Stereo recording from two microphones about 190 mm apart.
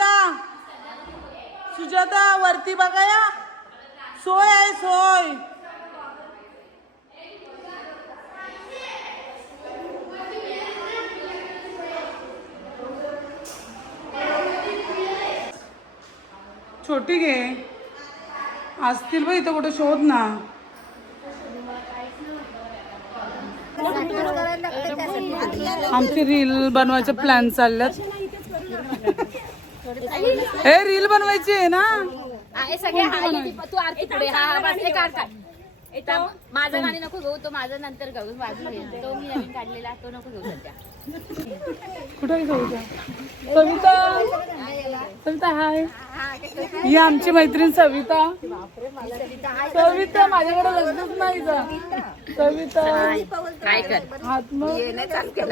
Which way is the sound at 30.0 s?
15° left (ahead or behind).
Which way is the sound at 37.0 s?
15° left (ahead or behind).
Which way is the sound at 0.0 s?
25° right (ahead or behind).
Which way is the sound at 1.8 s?
30° right (ahead or behind).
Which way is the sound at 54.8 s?
10° left (ahead or behind).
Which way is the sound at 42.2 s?
5° right (ahead or behind).